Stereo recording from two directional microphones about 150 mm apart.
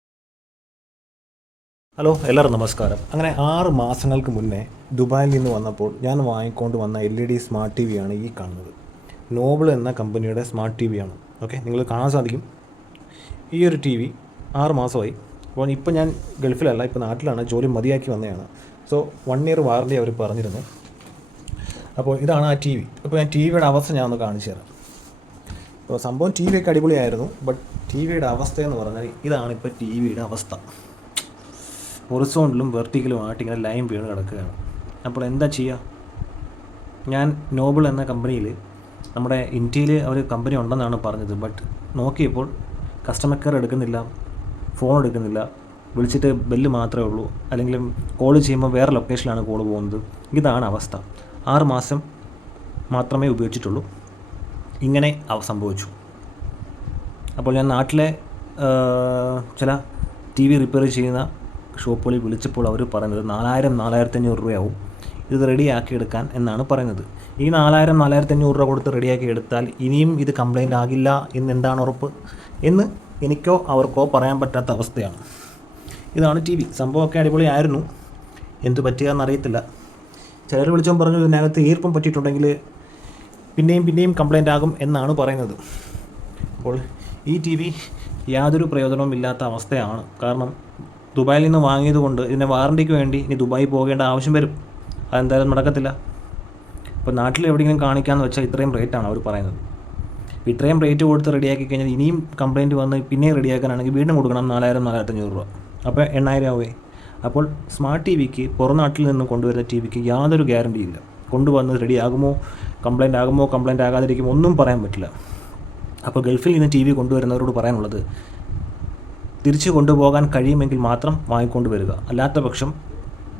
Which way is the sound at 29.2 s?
Centre (ahead or behind).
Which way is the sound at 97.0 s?
10° left (ahead or behind).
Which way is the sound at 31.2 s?
5° left (ahead or behind).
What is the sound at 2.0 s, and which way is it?
A man's voice, 5° right (ahead or behind).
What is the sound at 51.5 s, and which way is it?
Speech, 5° right (ahead or behind).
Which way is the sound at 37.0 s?
5° left (ahead or behind).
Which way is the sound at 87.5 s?
Centre (ahead or behind).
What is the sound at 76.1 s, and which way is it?
A man's voice, 5° right (ahead or behind).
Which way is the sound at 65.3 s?
5° left (ahead or behind).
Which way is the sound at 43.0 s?
15° left (ahead or behind).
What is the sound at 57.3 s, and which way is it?
Speech, 10° left (ahead or behind).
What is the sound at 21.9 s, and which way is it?
Speech, 10° right (ahead or behind).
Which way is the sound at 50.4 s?
10° left (ahead or behind).